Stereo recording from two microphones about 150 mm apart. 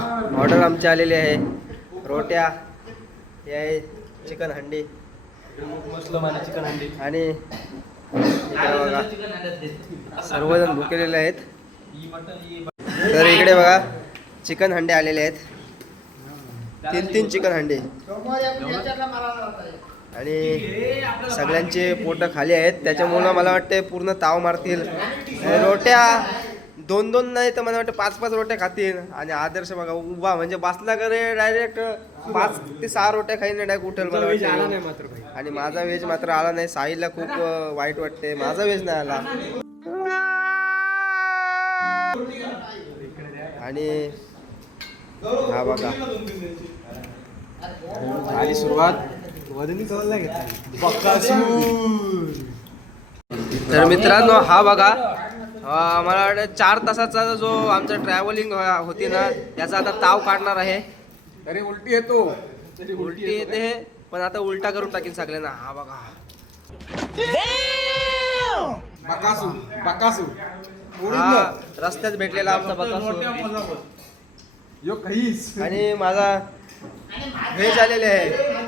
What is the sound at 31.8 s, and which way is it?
A man's voice, 15° right (ahead or behind).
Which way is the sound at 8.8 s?
10° right (ahead or behind).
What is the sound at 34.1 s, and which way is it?
A man's voice, 65° right (ahead or behind).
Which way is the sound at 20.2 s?
5° left (ahead or behind).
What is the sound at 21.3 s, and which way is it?
A man's voice, 5° left (ahead or behind).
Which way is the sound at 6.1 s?
40° left (ahead or behind).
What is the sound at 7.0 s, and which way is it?
A man's voice, 10° right (ahead or behind).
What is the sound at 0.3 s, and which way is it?
A man's voice, 10° right (ahead or behind).